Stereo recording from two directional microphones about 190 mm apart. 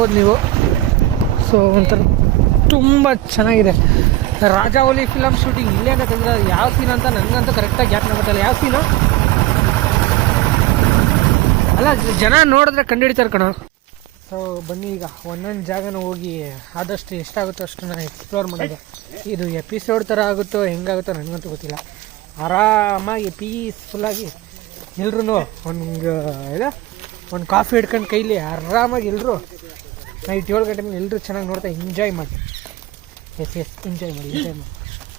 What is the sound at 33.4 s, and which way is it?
Speech, 5° left (ahead or behind).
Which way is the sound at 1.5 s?
70° right (ahead or behind).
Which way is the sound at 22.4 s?
5° left (ahead or behind).